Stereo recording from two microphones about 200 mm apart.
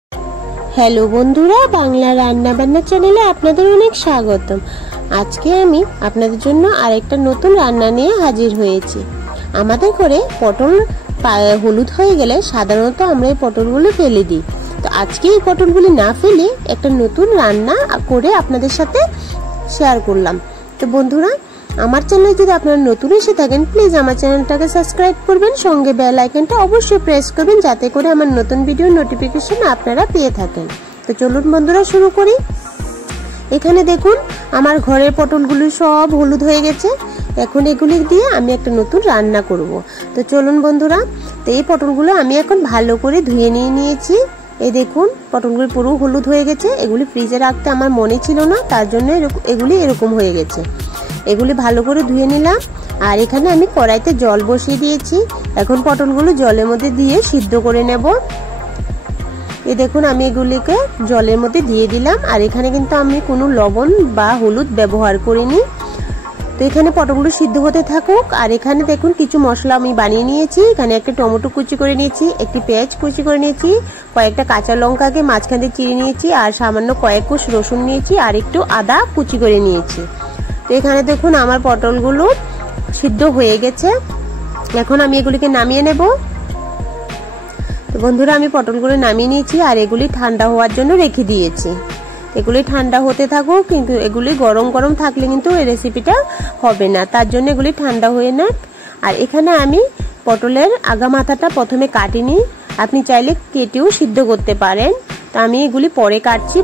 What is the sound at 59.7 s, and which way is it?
Speech, 15° right (ahead or behind).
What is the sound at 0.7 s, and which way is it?
A woman's voice, 25° right (ahead or behind).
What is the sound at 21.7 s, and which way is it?
A woman's voice, 15° right (ahead or behind).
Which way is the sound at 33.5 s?
15° right (ahead or behind).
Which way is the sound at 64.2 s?
10° right (ahead or behind).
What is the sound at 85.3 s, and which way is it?
A woman's voice, 15° right (ahead or behind).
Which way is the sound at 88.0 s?
10° right (ahead or behind).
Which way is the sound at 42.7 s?
15° right (ahead or behind).